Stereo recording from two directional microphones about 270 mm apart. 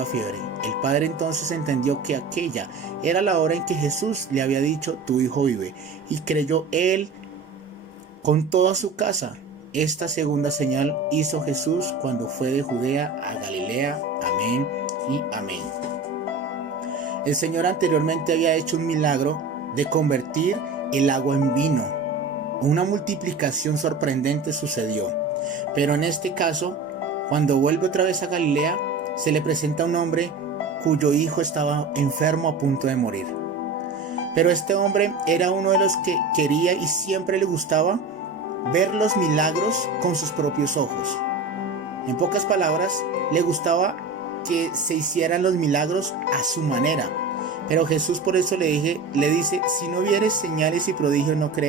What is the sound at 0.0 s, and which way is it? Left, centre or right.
Speech, right.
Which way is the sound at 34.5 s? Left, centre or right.
Right.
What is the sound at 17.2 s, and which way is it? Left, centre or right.
Speech, right.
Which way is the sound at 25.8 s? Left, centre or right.
Right.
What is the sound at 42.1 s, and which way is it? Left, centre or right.
Speech, right.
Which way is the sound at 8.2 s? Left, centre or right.
Right.